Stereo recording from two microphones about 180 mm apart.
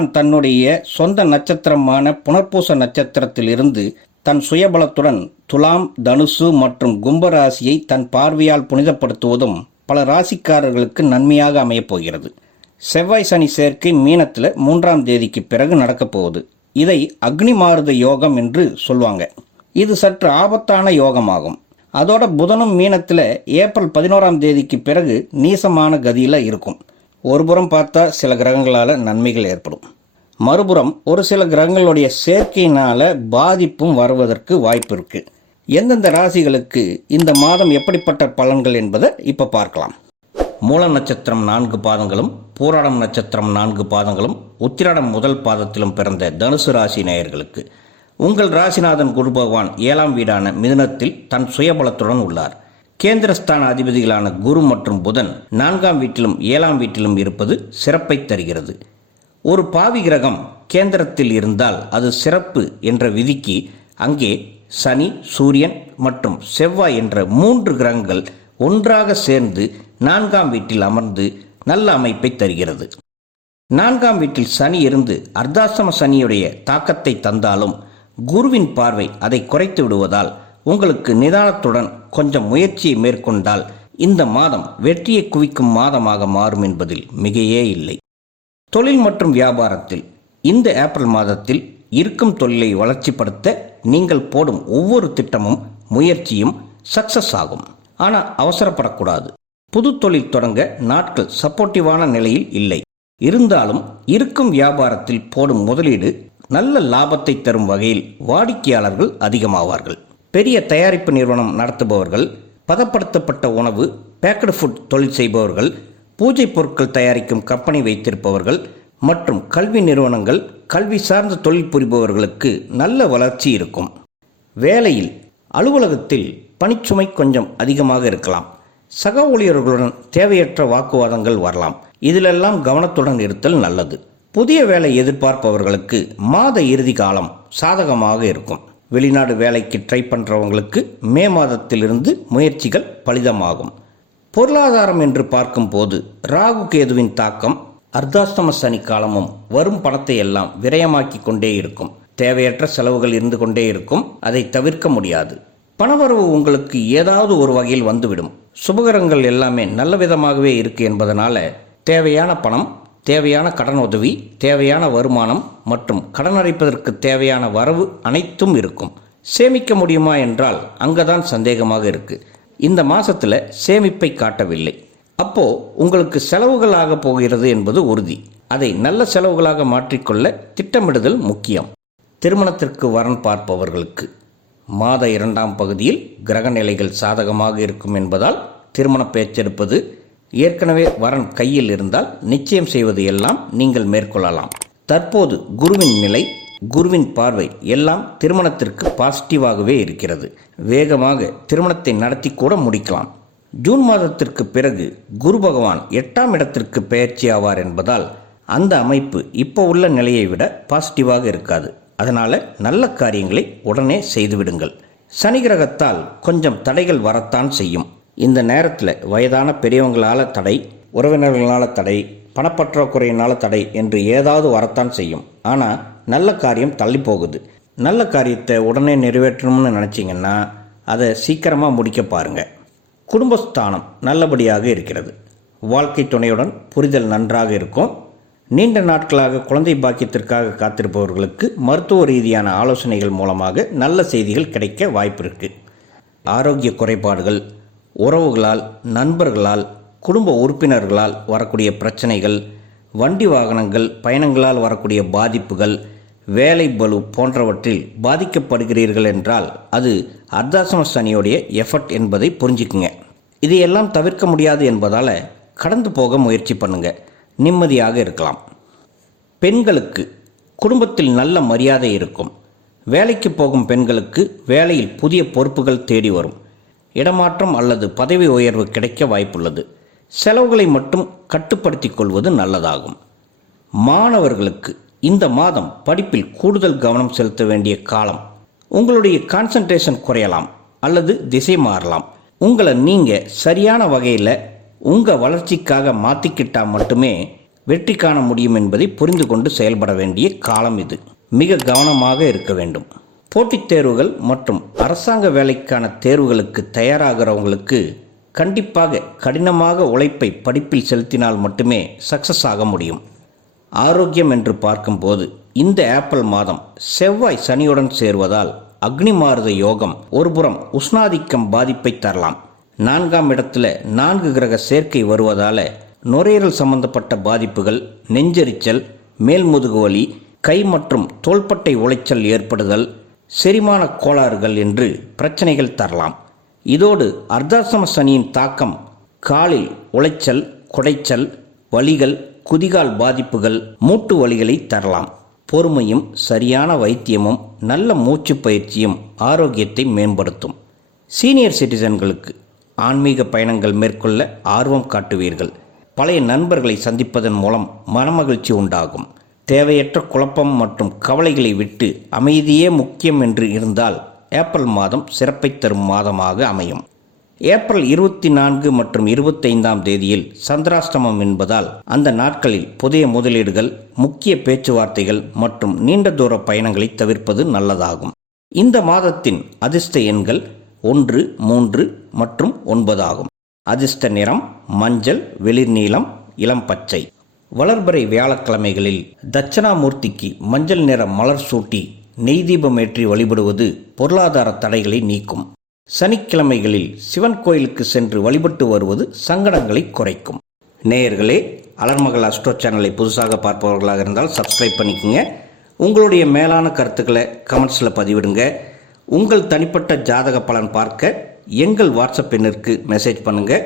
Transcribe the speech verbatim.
தன்னுடைய சொந்த நட்சத்திரமான புனர்பூச நட்சத்திரத்திலிருந்து தன் சுயபலத்துடன் துலாம், தனுசு மற்றும் கும்பராசியை தன் பார்வையால் புனிதப்படுத்துவதும் பல ராசிக்காரர்களுக்கு நன்மையாக அமையப் போகிறது. செவ்வாய் சனி சேர்க்கை மீனத்தில் மூன்றாம் தேதிக்கு பிறகு நடக்கப் போகுது. இதை அக்னி மாருத யோகம் என்று சொல்லுவாங்க. இது சற்று ஆபத்தான யோகமாகும். அதோட புதனும் மீனத்தில் ஏப்ரல் பதினோராம் தேதிக்கு பிறகு நீசமான கதியில் இருக்கும். ஒருபுறம் பார்த்தா சில கிரகங்களால் நன்மைகள் ஏற்படும், மறுபுறம் ஒரு சில கிரகங்களுடைய சேர்க்கையினால் பாதிப்பும் வருவதற்கு வாய்ப்பு இருக்குது. எந்தெந்த ராசிகளுக்கு இந்த மாதம் எப்படிப்பட்ட பலன்கள் என்பதை இப்போ பார்க்கலாம். மூல நட்சத்திரம் நான்கு பாதங்களும், பூராடம் நட்சத்திரம் நான்கு பாதங்களும், உத்திராடம் முதல் பாதத்திலும் பிறந்த தனுசு ராசி நேயர்களுக்கு உங்கள் ராசிநாதன் குரு பகவான் ஏழாம் வீடான மிதுனத்தில் தன் சுயபலத்துடன் உள்ளார். கேந்திரஸ்தான அதிபதிகளான குரு மற்றும் புதன் நான்காம் வீட்டிலும் ஏழாம் வீட்டிலும் இருப்பது சிறப்பை தருகிறது. ஒரு பாவி கிரகம் கேந்திரத்தில் இருந்தால் அது சிறப்பு என்ற விதிக்கு அங்கே சனி, சூரியன் மற்றும் செவ்வாய் என்ற மூன்று கிரகங்கள் ஒன்றாக சேர்ந்து நான்காம் வீட்டில் அமர்ந்து நல்ல அமைப்பை தருகிறது. நான்காம் வீட்டில் சனி இருந்து அர்த்தாசிரம சனியுடைய தாக்கத்தை தந்தாலும் குருவின் பார்வை அதை குறைத்து விடுவதால் உங்களுக்கு நிதானத்துடன் கொஞ்சம் முயற்சியை மேற்கொண்டால் இந்த மாதம் வெற்றியை குவிக்கும் மாதமாக மாறும் என்பதில் மிகையே இல்லை. தொழில் மற்றும் வியாபாரத்தில் இந்த ஏப்ரல் மாதத்தில் இருக்கும் தொழிலை வளர்ச்சிப்படுத்த நீங்கள் போடும் ஒவ்வொரு திட்டமும் முயற்சியும் சக்சஸ் ஆகும். ஆனால் அவசரப்படக்கூடாது. புது தொழில் தொடங்க நாட்கள் சப்போர்ட்டிவான நிலையில் இல்லை. இருந்தாலும் இருக்கும் வியாபாரத்தில் போடும் முதலீடு நல்ல லாபத்தை தரும் வகையில் வாடிக்கையாளர்கள் அதிகமாவார்கள். பெரிய தயாரிப்பு நிறுவனம் நடத்துபவர்கள், பதப்படுத்தப்பட்ட உணவு, பேக்கடு ஃபுட் தொழில் செய்பவர்கள், பூஜை பொருட்கள் தயாரிக்கும் கம்பெனி வைத்திருப்பவர்கள் மற்றும் கல்வி நிறுவனங்கள், கல்வி சார்ந்த தொழில் புரிபவர்களுக்கு நல்ல வளர்ச்சி இருக்கும். வேலையில் அலுவலகத்தில் பணிச்சுமை கொஞ்சம் அதிகமாக இருக்கலாம். சக ஊழியர்களுடன் தேவையற்ற வாக்குவாதங்கள் வரலாம். இதிலெல்லாம் கவனத்துடன் இருத்தல் நல்லது. புதிய வேலை எதிர்பார்ப்பவர்களுக்கு மாத இறுதி காலம் சாதகமாக இருக்கும். வெளிநாடு வேலைக்கு ட்ரை பண்ணுறவங்களுக்கு மே மாதத்திலிருந்து முயற்சிகள் பலிதமாகும். பொருளாதாரம் என்று பார்க்கும்போது ராகு கேதுவின் தாக்கம், அர்த்தாஷ்டம சனி காலமும் வரும் பணத்தை எல்லாம் விரயமாக்கி கொண்டே இருக்கும். தேவையற்ற செலவுகள் இருந்து கொண்டே இருக்கும். அதை தவிர்க்க முடியாது. பணவரவு உங்களுக்கு ஏதாவது ஒரு வகையில் வந்துவிடும். சுபகரங்கள் எல்லாமே நல்ல விதமாகவே இருக்கு என்பதனால தேவையான பணம், தேவையான கடன் உதவி, தேவையான வருமானம் மற்றும் கடன் அடைப்பதற்கு தேவையான வரவு அனைத்தும் இருக்கும். சேமிக்க முடியுமா என்றால் அங்கதான் சந்தேகமாக இருக்கு. இந்த மாசத்துல சேமிப்பை காட்டவில்லை. அப்போ உங்களுக்கு செலவுகளாக போகிறது என்பது உறுதி. அதை நல்ல செலவுகளாக மாற்றிக்கொள்ள திட்டமிடுதல் முக்கியம். திருமணத்திற்கு வரன் பார்ப்பவர்களுக்கு மாத இரண்டாம் பகுதியில் கிரக நிலைகள் சாதகமாக இருக்கும் என்பதால் திருமண பேச்செடுப்பது, ஏற்கனவே வரன் கையில் இருந்தால் நிச்சயம் செய்வது எல்லாம் நீங்கள் மேற்கொள்ளலாம். தற்போது குருவின் நிலை, குருவின் பார்வை எல்லாம் திருமணத்திற்கு பாசிட்டிவாகவே இருக்கிறது. வேகமாக திருமணத்தை நடத்தி கூட முடிக்கலாம். ஜூன் மாதத்திற்கு பிறகு குரு பகவான் எட்டாம் இடத்திற்கு பெயர்ச்சி ஆவார் என்பதால் அந்த அமைப்பு இப்போ உள்ள நிலையை விட பாசிட்டிவாக இருக்காது. அதனால் நல்ல காரியங்களை உடனே செய்துவிடுங்கள். சனி கிரகத்தால் கொஞ்சம் தடைகள் வரத்தான் செய்யும். இந்த நேரத்தில் வயதான பெரியவங்களால் தடை, உறவினர்களால் தடை, பணப்பற்றாக்குறையினால் தடை என்று ஏதாவது வரத்தான் செய்யும். ஆனால் நல்ல காரியம் தள்ளி போகுது. நல்ல காரியத்தை உடனே நிறைவேற்றணும்னு நினச்சிங்கன்னா அதை சீக்கிரமாக முடிக்க பாருங்கள். குடும்பஸ்தானம் நல்லபடியாக இருக்கிறது. வாழ்க்கை துணையுடன் புரிதல் நன்றாக இருக்கும். நீண்ட நாட்களாக குழந்தை பாக்கியத்திற்காக காத்திருப்பவர்களுக்கு மருத்துவ ரீதியான ஆலோசனைகள் மூலமாக நல்ல செய்திகள் கிடைக்க வாய்ப்பு இருக்குது. ஆரோக்கிய குறைபாடுகள், உறவுகளால், நண்பர்களால், குடும்ப உறுப்பினர்களால் வரக்கூடிய பிரச்சனைகள், வண்டி வாகனங்கள் பயணங்களால் வரக்கூடிய பாதிப்புகள், வேலை பளு போன்றவற்றில் பாதிக்கப்படுகிறீர்கள் என்றால் அது அர்த்தாசிரம சனியோடைய எஃபர்ட் என்பதை புரிஞ்சுக்குங்க. இதையெல்லாம் தவிர்க்க முடியாது என்பதால் கடந்து போக முயற்சி பண்ணுங்க. நிம்மதியாக இருக்கலாம். பெண்களுக்கு குடும்பத்தில் நல்ல மரியாதை இருக்கும். வேலைக்கு போகும் பெண்களுக்கு வேலையில் புதிய பொறுப்புகள் தேடி வரும். இடமாற்றம் அல்லது பதவி உயர்வு கிடைக்க வாய்ப்புள்ளது. செலவுகளை மட்டும் கட்டுப்படுத்திக் கொள்வது நல்லதாகும். மாணவர்களுக்கு இந்த மாதம் படிப்பில் கூடுதல் கவனம் செலுத்த வேண்டிய காலம். உங்களுடைய கான்சன்ட்ரேஷன் குறையலாம் அல்லது திசை மாறலாம். உங்களை நீங்கள் சரியான வகையில் உங்கள் வளர்ச்சிக்காக மாற்றிக்கிட்டால் மட்டுமே வெற்றி காண முடியும் என்பதை புரிந்து கொண்டு செயல்பட வேண்டிய காலம் இது. மிக கவனமாக இருக்க வேண்டும். போட்டித் தேர்வுகள் மற்றும் அரசாங்க வேலைக்கான தேர்வுகளுக்கு தயாராகிறவங்களுக்கு கண்டிப்பாக கடினமாக உழைப்பை படிப்பில் செலுத்தினால் மட்டுமே சக்சஸ் ஆக முடியும். ஆரோக்கியம் என்று பார்க்கும்போது இந்த ஏப்ரல் மாதம் செவ்வாய் சனியுடன் சேர்வதால் அக்னி மாருத யோகம் ஒருபுறம் உஷ்ணாதிக்கம் பாதிப்பை தரலாம். நான்காம் இடத்துல நான்கு கிரக சேர்க்கை வருவதால் நுரையீரல் சம்பந்தப்பட்ட பாதிப்புகள், நெஞ்செரிச்சல், மேல்முதுகு வலி, கை மற்றும் தோள்பட்டை உளைச்சல் ஏற்படுதல், செரிமான கோளாறுகள் என்று பிரச்சனைகள் தரலாம். இதோடு அர்த்தாசிரம சனியின் தாக்கம் காலில் உளைச்சல், குடைச்சல், வலிகள், குதிகால் பாதிப்புகள், மூட்டு வலிகளை தரலாம். பொறுமையும் சரியான வைத்தியமும் நல்ல மூச்சு பயிற்சியும் ஆரோக்கியத்தை மேம்படுத்தும். சீனியர் சிட்டிசன்களுக்கு ஆன்மீக பயணங்கள் மேற்கொள்ள ஆர்வம் காட்டுவீர்கள். பழைய நண்பர்களை சந்திப்பதன் மூலம் மனமகிழ்ச்சி உண்டாகும். தேவையற்ற குழப்பம் மற்றும் கவலைகளை விட்டு அமைதியே முக்கியம் என்று இருந்தால் ஏப்ரல் மாதம் சிறப்பை தரும் மாதமாக அமையும். ஏப்ரல் இருபத்தி நான்கு மற்றும் இருபத்தைந்தாம் தேதியில் சந்திராஷ்டமம் என்பதால் அந்த நாட்களில் புதிய முதலீடுகள், முக்கிய பேச்சுவார்த்தைகள் மற்றும் நீண்ட தூர பயணங்களை தவிர்ப்பது நல்லதாகும். இந்த மாதத்தின் அதிர்ஷ்ட எண்கள் ஒன்று, மூன்று மற்றும் ஒன்பது ஆகும். அதிர்ஷ்ட நிறம் மஞ்சள், வெளிர் நீலம், இளம் பச்சை. வளர்பிறை வியாழக்கிழமைகளில் தட்சணாமூர்த்திக்கு மஞ்சள் நிற மலர் சூட்டி நெய் தீபமேற்றி வழிபடுவது பொருளாதார தடைகளை நீக்கும். சனிக்கிழமைகளில் சிவன் கோயிலுக்கு சென்று வழிபட்டு வருவது சங்கடங்களை குறைக்கும். நேயர்களே, அலர்மகள் அஸ்ட்ரோ சேனலை புதுசாக பார்ப்பவர்களாக இருந்தால் சப்ஸ்கிரைப் பண்ணிக்கோங்க. உங்களுடைய மேலான கருத்துக்களை கமெண்ட்ஸில் பதிவிடுங்க. உங்கள் தனிப்பட்ட ஜாதக பலன் பார்க்க எங்கள் வாட்ஸ்அப் எண்ணிற்கு மெசேஜ் பண்ணுங்கள்.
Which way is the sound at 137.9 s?
50° left (ahead or behind).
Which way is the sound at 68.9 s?
65° left (ahead or behind).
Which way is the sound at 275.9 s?
55° left (ahead or behind).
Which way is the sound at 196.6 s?
50° left (ahead or behind).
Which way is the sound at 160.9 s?
50° left (ahead or behind).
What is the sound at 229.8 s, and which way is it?
A man's voice, 45° left (ahead or behind).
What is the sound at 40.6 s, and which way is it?
A man's voice, 65° left (ahead or behind).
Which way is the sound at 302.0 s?
50° left (ahead or behind).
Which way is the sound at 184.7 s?
45° left (ahead or behind).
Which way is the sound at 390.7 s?
40° left (ahead or behind).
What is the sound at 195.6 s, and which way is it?
Speech, centre (ahead or behind).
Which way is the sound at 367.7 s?
50° left (ahead or behind).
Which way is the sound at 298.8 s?
55° left (ahead or behind).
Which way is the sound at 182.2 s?
40° left (ahead or behind).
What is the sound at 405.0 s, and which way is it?
Speech, 55° left (ahead or behind).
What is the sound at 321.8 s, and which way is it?
A man's voice, 50° left (ahead or behind).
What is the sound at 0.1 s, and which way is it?
Speech, 45° left (ahead or behind).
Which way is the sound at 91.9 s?
70° left (ahead or behind).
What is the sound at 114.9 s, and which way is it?
A man's voice, 55° left (ahead or behind).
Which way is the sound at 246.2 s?
55° left (ahead or behind).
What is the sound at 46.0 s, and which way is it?
A man's voice, 65° left (ahead or behind).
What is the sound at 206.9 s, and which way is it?
A man's voice, 50° left (ahead or behind).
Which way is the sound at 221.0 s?
40° left (ahead or behind).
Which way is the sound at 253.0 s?
50° left (ahead or behind).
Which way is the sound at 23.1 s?
45° left (ahead or behind).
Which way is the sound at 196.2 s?
Centre (ahead or behind).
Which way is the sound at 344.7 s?
50° left (ahead or behind).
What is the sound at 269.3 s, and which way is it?
A man's voice, 50° left (ahead or behind).